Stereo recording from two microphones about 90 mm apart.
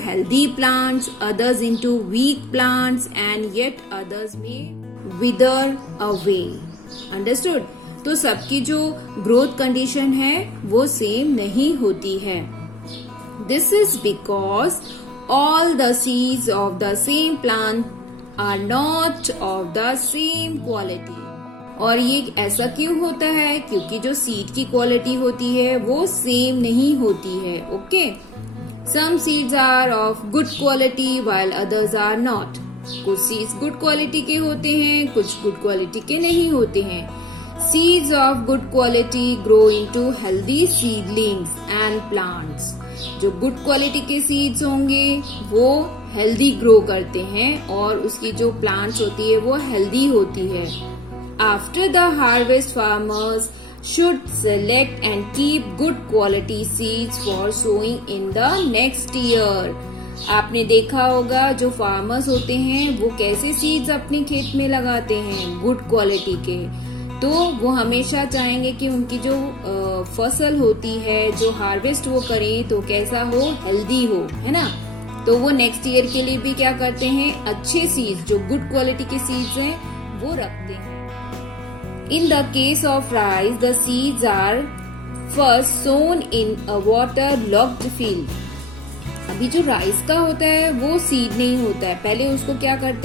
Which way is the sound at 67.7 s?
50° left (ahead or behind).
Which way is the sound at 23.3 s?
40° left (ahead or behind).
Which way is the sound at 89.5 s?
60° left (ahead or behind).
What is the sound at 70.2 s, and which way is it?
Speech, 60° left (ahead or behind).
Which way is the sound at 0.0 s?
35° left (ahead or behind).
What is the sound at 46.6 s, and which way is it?
A woman's voice, 50° left (ahead or behind).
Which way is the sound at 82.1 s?
60° left (ahead or behind).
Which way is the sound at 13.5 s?
35° left (ahead or behind).